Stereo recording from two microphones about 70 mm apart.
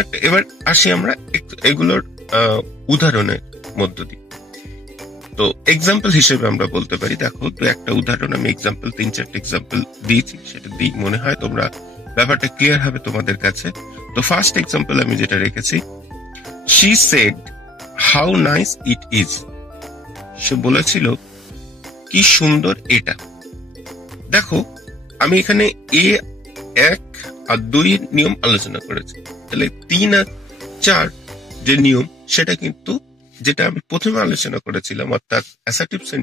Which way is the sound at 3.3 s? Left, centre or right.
Left.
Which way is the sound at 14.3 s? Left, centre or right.
Centre.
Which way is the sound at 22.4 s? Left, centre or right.
Centre.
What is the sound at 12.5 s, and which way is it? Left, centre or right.
Speech, left.